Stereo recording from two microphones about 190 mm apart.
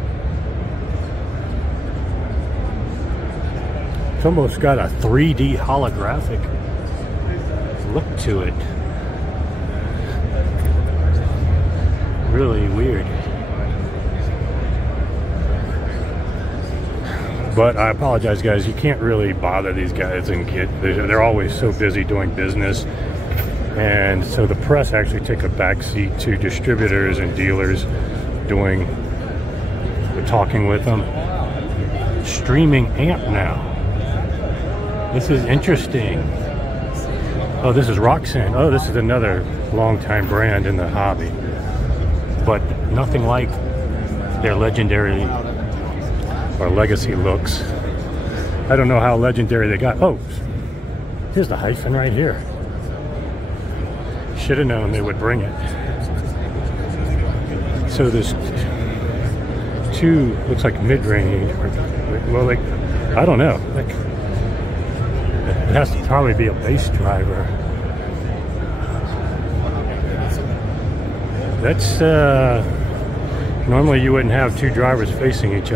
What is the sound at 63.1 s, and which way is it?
Speech, 5° right (ahead or behind).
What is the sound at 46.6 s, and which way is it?
A man's voice, 5° right (ahead or behind).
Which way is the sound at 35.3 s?
5° right (ahead or behind).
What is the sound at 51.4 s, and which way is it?
Speech, 25° left (ahead or behind).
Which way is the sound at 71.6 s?
5° right (ahead or behind).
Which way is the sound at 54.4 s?
Centre (ahead or behind).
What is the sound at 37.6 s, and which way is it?
Speech, 5° right (ahead or behind).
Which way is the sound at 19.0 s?
10° right (ahead or behind).